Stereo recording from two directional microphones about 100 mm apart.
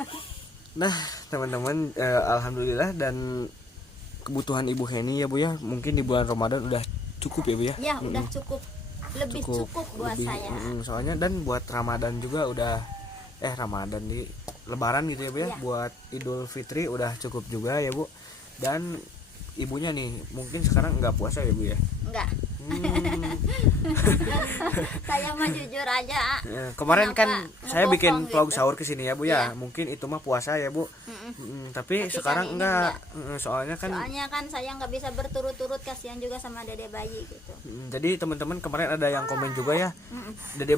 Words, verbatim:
Nah teman-teman, eh, alhamdulillah dan kebutuhan Ibu Heni ya Bu ya, mungkin di bulan Ramadan udah cukup ya Bu ya. Ya udah mm-hmm. cukup, lebih cukup, cukup buat lebih, saya. Mm, soalnya dan buat Ramadan juga udah eh Ramadan di Lebaran gitu ya Bu ya, ya. Buat Idul Fitri udah cukup juga ya Bu. Dan ibunya nih mungkin sekarang nggak puasa ya Bu ya? Enggak. Hmm. Saya mah jujur aja. Ya, kemarin kan saya bikin vlog gitu. Sahur kesini ya Bu ya. Ya. Mungkin itu mah puasa ya Bu. Mm-mm. Mm, tapi, tapi sekarang enggak. enggak. Soalnya kan. Soalnya kan saya nggak bisa berturut-turut, kasihan juga sama dede bayi gitu. Mm, jadi teman-teman kemarin ada yang komen juga ya. Mm-mm. Dede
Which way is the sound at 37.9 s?
25° left (ahead or behind).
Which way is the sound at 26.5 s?
20° left (ahead or behind).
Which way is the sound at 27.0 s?
10° left (ahead or behind).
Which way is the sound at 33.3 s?
20° left (ahead or behind).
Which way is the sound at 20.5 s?
35° left (ahead or behind).